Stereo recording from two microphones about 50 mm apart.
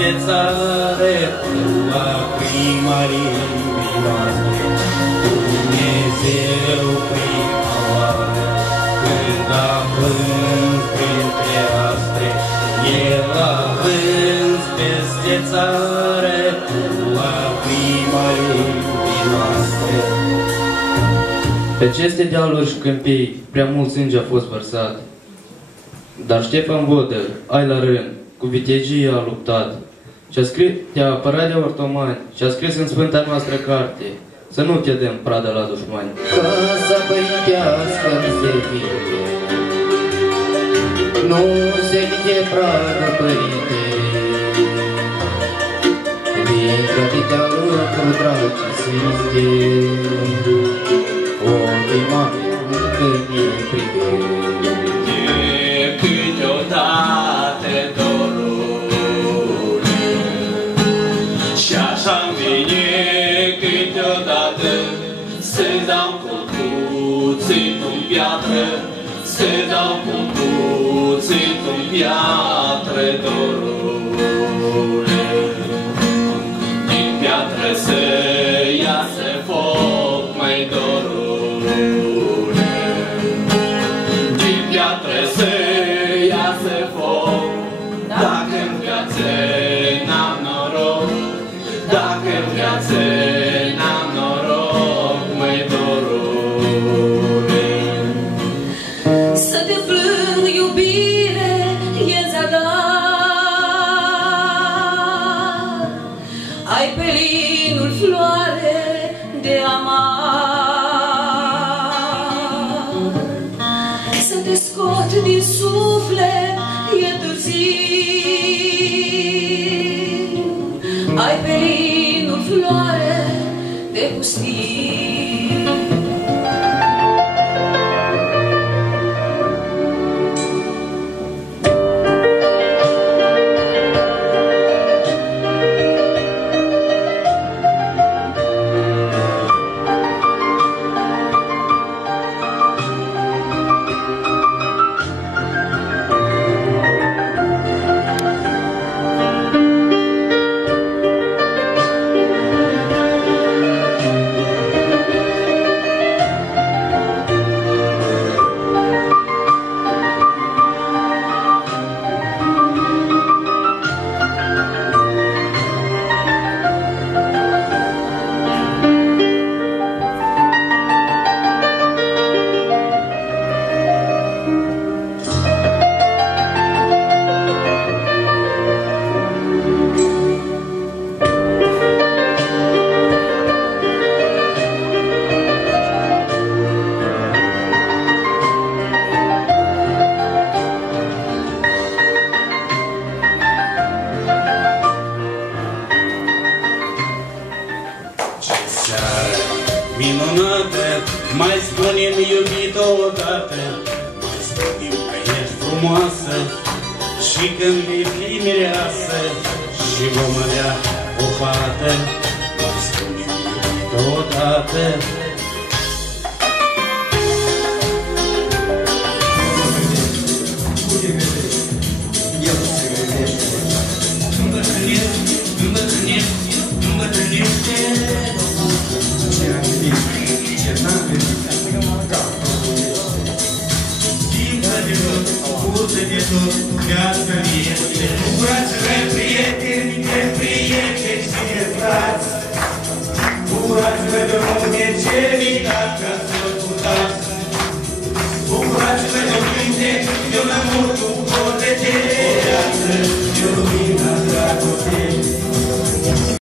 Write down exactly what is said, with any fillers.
Cesare tua primărie viață, Dumnezeu prima oară, când a vâns printre astre, El a vâns peste țară tua primărie viață. Pe aceste dealuri și câmpii prea mult sânge a fost vărsat, dar Ștefan Vodă, ai la rând, cu vitegie a luptat și-a scris, te-a apărat de ortomani și-a scris în sfânta noastră carte să nu te dăm pradă la dușmani. Casa părintească-mi se fie, nu se fie pradă, părinte, fiindcă atâtea lucruri dragi sfinte, ochii mami încă ne privesc. De câteodată dorul și așa-mi vine câteodată să-i dau cu cuțitul-n piatră, să-i dau cu cuțitul-n piatră, dorule. Din piatră să iasă foc, mai dorule. Din piatră să iasă foc, dacă-n viață n-am noroc, dacă-n viață n-am noroc, mai dorule. Să te plâng, iubire, e zadar, ai pelinul floare de amar. Să te scot din suflet e târziu, ai pelinul floare de pustiu. Minunată, mai spune-mi, iubito, odată, mai spune-mi că ești frumoasă și când vei fi mireasă și vom avea o fată, mai spune-mi, iubito, odată. El se gândește, îmbătrânește, îmbătrânește, îmbătrânește. Viața este bucurați-vă, prieteni, de prieteni și de frați. Bucurați-vă de unde celitat ca să vă putați. Bucurați-vă de cuvinte, de un amor bucur de viață, de lumina dragostei.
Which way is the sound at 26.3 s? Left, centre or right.
Right.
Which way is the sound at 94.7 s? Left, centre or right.
Right.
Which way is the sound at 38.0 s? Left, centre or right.
Right.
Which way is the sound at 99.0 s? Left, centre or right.
Right.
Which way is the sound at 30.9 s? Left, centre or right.
Right.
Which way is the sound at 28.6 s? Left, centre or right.
Right.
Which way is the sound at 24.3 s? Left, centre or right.
Right.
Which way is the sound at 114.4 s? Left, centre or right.
Right.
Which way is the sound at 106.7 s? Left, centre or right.
Right.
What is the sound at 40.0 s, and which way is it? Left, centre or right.
Music, right.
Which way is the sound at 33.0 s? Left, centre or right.
Right.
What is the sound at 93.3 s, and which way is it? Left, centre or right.
Chant, centre.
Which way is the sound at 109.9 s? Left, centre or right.
Right.